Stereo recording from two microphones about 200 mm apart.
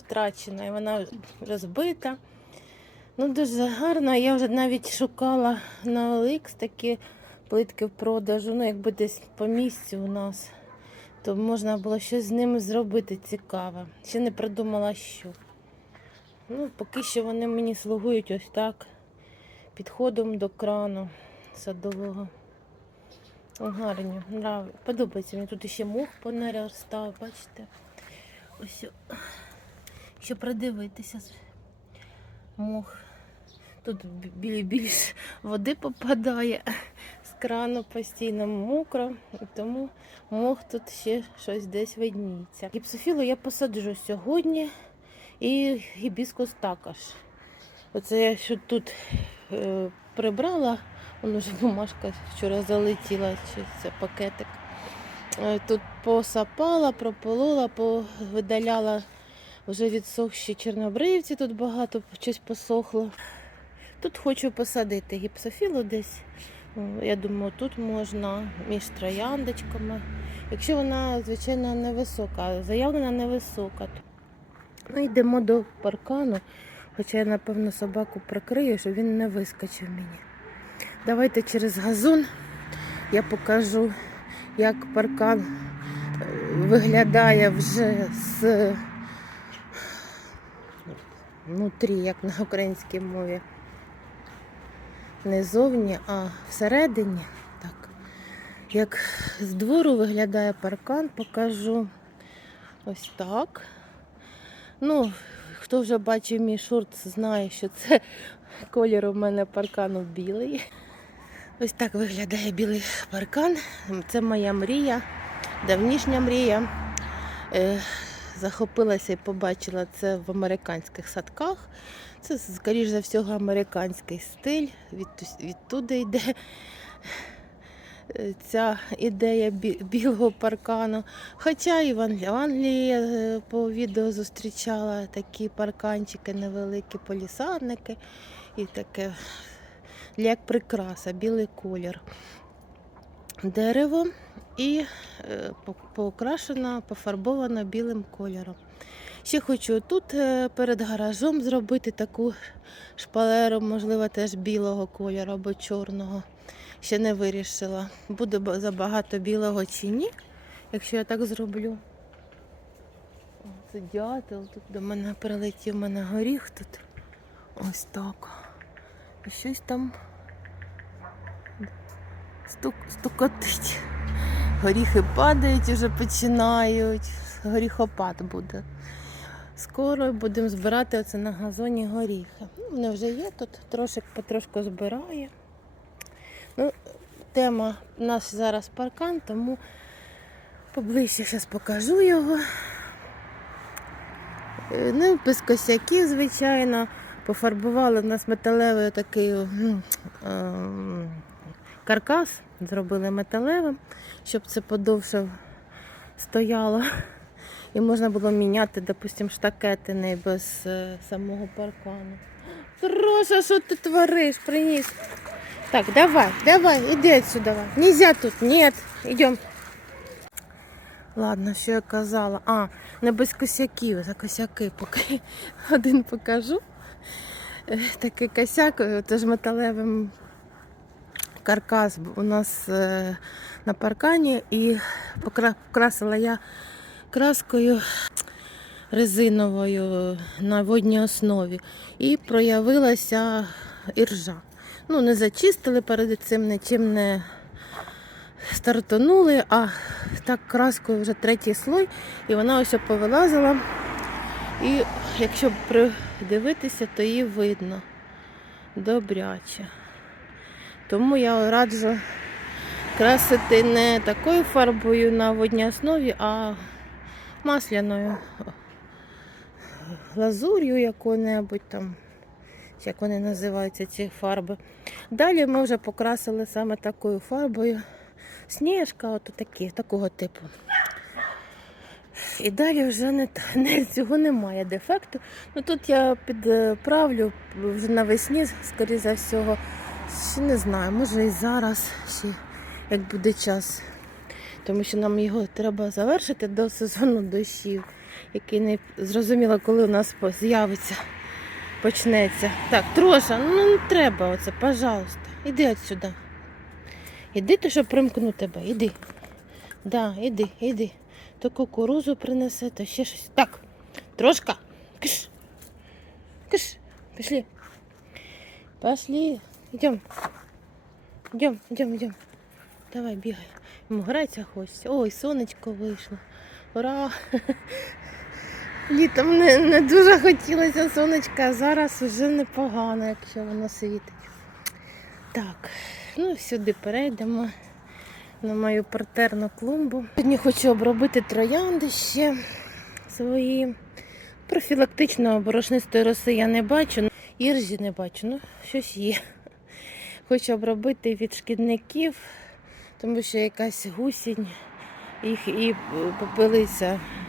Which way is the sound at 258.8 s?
5° right (ahead or behind).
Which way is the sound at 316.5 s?
15° right (ahead or behind).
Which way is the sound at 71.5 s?
15° left (ahead or behind).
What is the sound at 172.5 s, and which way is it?
Speech, 10° left (ahead or behind).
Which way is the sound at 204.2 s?
20° left (ahead or behind).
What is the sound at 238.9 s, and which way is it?
Speech, 25° left (ahead or behind).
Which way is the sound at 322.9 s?
Centre (ahead or behind).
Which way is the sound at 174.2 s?
25° left (ahead or behind).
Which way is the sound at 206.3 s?
10° left (ahead or behind).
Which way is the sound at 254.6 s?
Centre (ahead or behind).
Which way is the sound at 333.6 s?
20° right (ahead or behind).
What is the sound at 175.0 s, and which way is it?
Speech, 15° left (ahead or behind).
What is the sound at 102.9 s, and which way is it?
Speech, 5° left (ahead or behind).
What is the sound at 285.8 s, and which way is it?
Speech, 10° left (ahead or behind).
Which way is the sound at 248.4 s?
20° left (ahead or behind).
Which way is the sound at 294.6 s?
Centre (ahead or behind).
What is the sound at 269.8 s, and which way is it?
Speech, 10° left (ahead or behind).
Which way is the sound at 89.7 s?
15° left (ahead or behind).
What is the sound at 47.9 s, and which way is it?
Speech, 15° left (ahead or behind).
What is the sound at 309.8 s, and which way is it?
Speech, 5° right (ahead or behind).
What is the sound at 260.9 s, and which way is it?
Speech, 10° right (ahead or behind).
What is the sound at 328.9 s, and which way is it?
Speech, 15° right (ahead or behind).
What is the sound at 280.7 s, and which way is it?
Bow-wow, 40° right (ahead or behind).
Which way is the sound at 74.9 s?
10° left (ahead or behind).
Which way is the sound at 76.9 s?
10° left (ahead or behind).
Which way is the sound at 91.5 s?
15° left (ahead or behind).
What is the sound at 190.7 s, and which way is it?
Speech, 10° left (ahead or behind).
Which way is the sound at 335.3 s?
10° right (ahead or behind).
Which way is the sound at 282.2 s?
15° left (ahead or behind).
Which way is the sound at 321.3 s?
10° right (ahead or behind).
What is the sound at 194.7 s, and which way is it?
Speech, 15° left (ahead or behind).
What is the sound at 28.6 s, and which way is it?
Speech, 10° left (ahead or behind).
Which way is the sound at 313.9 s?
Centre (ahead or behind).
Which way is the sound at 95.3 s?
15° left (ahead or behind).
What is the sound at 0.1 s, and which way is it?
A woman's voice, 5° left (ahead or behind).